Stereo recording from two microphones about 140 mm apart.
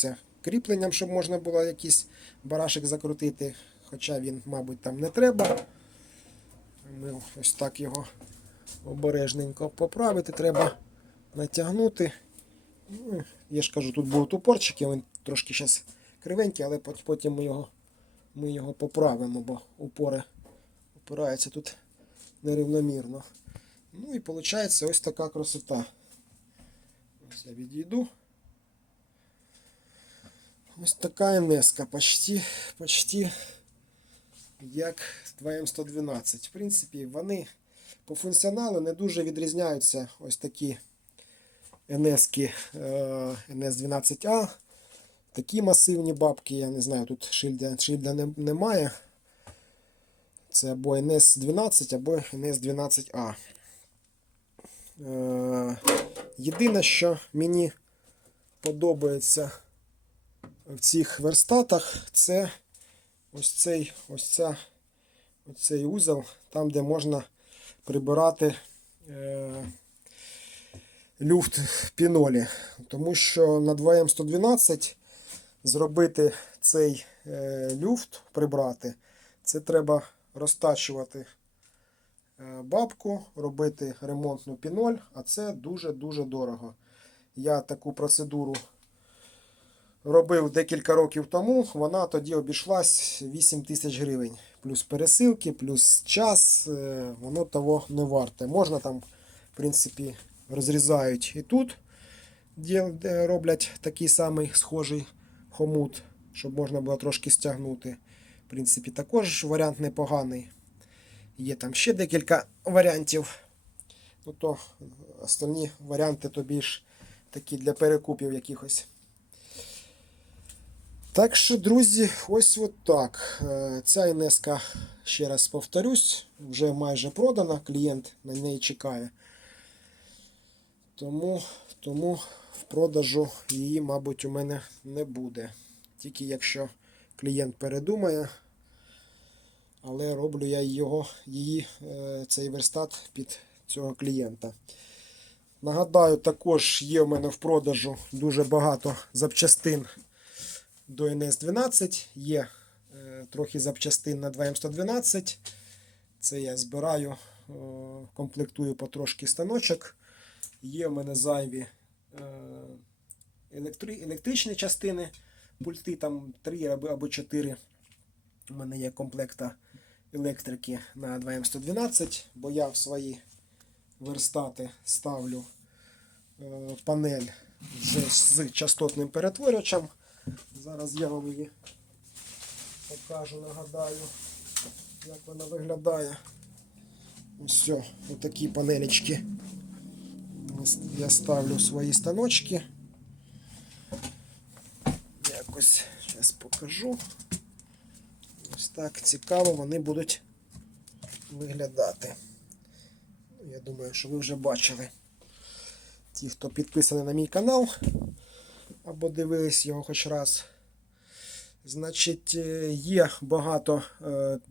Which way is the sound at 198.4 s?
10° right (ahead or behind).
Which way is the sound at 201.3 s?
25° right (ahead or behind).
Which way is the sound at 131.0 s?
40° right (ahead or behind).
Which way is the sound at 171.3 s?
Centre (ahead or behind).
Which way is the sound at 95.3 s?
25° right (ahead or behind).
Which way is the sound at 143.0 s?
30° right (ahead or behind).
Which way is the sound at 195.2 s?
5° right (ahead or behind).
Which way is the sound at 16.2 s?
25° left (ahead or behind).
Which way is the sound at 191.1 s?
10° right (ahead or behind).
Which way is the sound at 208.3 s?
55° right (ahead or behind).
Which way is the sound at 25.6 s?
60° right (ahead or behind).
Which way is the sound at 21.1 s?
5° right (ahead or behind).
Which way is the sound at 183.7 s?
25° left (ahead or behind).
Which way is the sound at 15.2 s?
10° left (ahead or behind).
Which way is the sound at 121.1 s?
30° right (ahead or behind).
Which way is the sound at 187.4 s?
65° right (ahead or behind).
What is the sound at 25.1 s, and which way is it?
Speech, 45° right (ahead or behind).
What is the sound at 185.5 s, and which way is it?
Speech, 10° left (ahead or behind).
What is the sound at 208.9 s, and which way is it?
Speech, 30° right (ahead or behind).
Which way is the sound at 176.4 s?
25° right (ahead or behind).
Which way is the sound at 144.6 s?
60° right (ahead or behind).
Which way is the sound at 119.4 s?
5° left (ahead or behind).